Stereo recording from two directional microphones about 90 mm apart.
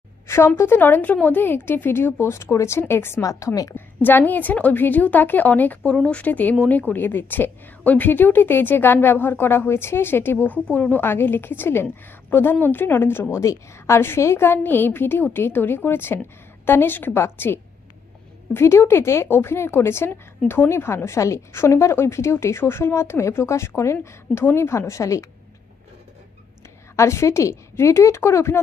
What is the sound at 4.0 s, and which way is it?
A woman's voice, 20° left (ahead or behind).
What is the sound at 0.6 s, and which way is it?
A woman's voice, 25° left (ahead or behind).